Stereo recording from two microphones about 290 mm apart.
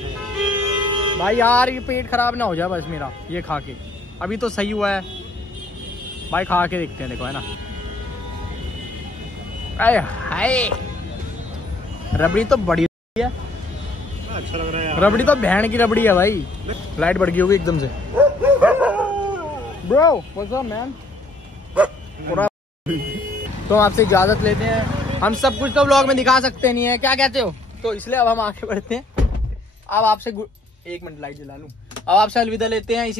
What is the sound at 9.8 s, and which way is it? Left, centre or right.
Speech, centre.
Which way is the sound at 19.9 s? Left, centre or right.
Centre.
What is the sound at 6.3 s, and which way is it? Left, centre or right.
Speech, centre.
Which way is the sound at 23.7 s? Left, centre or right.
Centre.